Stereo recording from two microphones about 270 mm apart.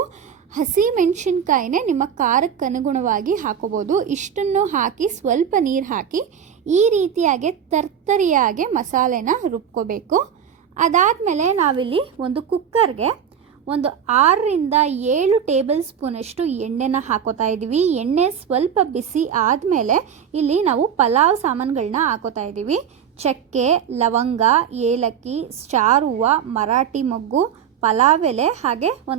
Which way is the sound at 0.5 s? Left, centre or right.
Right.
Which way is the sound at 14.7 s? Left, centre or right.
Right.